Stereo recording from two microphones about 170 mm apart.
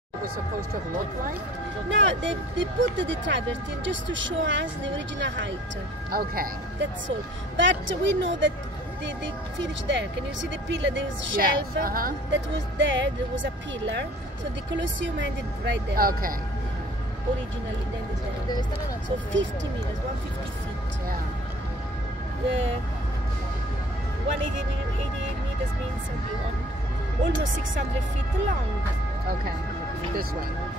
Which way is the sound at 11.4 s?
60° right (ahead or behind).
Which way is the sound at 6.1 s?
60° right (ahead or behind).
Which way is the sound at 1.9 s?
90° right.